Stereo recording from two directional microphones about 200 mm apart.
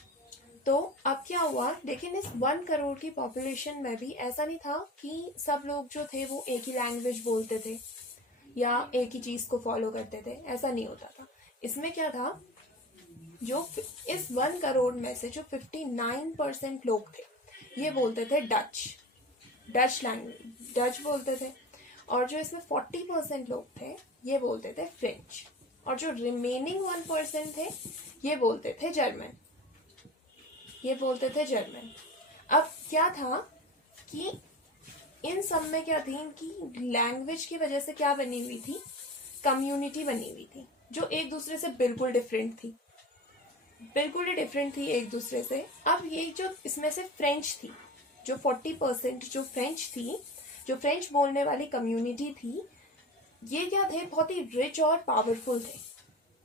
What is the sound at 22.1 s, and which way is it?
Speech, 40° left (ahead or behind).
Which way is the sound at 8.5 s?
40° left (ahead or behind).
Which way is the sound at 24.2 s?
40° left (ahead or behind).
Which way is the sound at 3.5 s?
40° left (ahead or behind).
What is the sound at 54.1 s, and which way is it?
A woman's voice, 40° left (ahead or behind).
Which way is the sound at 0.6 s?
40° left (ahead or behind).